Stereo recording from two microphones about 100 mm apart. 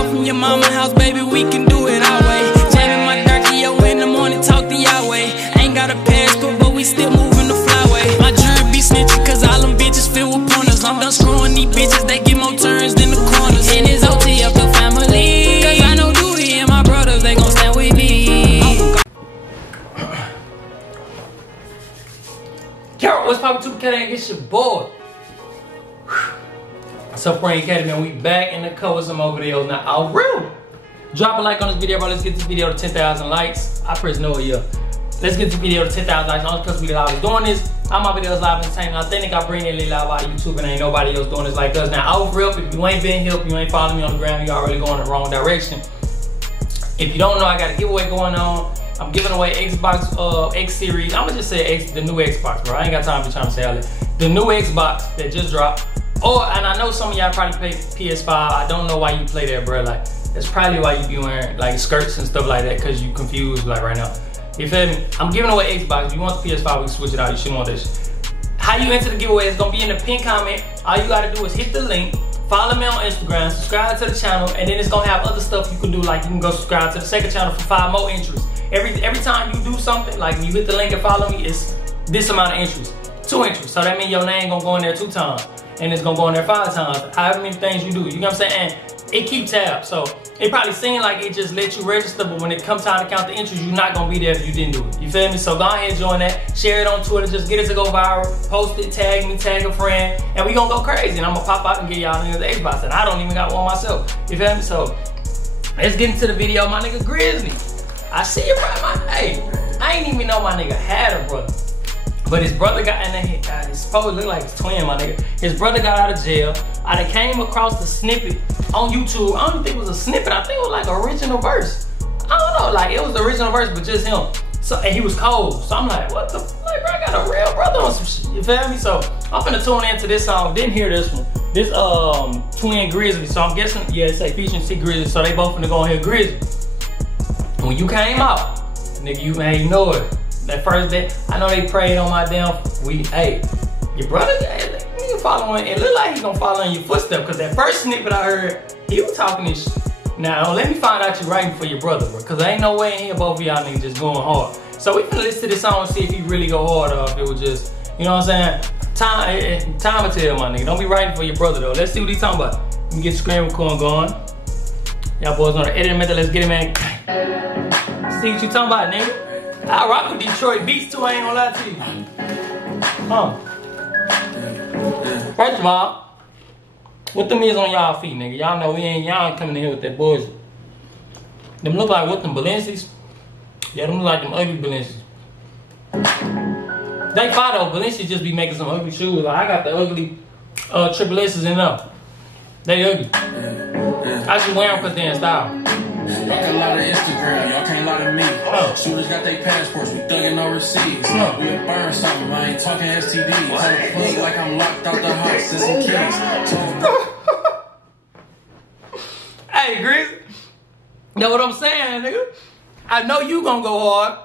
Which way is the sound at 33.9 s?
15° left (ahead or behind).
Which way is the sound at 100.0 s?
Centre (ahead or behind).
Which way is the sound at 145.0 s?
Centre (ahead or behind).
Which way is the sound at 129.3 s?
Centre (ahead or behind).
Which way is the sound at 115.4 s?
15° left (ahead or behind).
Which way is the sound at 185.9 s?
20° left (ahead or behind).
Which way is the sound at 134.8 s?
5° left (ahead or behind).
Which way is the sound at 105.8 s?
15° left (ahead or behind).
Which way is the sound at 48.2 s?
Centre (ahead or behind).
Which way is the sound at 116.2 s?
20° left (ahead or behind).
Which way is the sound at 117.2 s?
15° left (ahead or behind).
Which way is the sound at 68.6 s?
5° left (ahead or behind).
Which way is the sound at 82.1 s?
15° left (ahead or behind).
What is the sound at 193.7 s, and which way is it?
Music, 20° left (ahead or behind).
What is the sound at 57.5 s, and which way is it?
Speech, centre (ahead or behind).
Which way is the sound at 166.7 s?
20° left (ahead or behind).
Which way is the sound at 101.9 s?
Centre (ahead or behind).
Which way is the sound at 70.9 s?
10° left (ahead or behind).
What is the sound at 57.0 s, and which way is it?
Speech, 15° left (ahead or behind).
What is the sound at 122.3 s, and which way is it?
Speech, 10° left (ahead or behind).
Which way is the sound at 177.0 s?
15° left (ahead or behind).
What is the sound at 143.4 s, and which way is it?
Speech, centre (ahead or behind).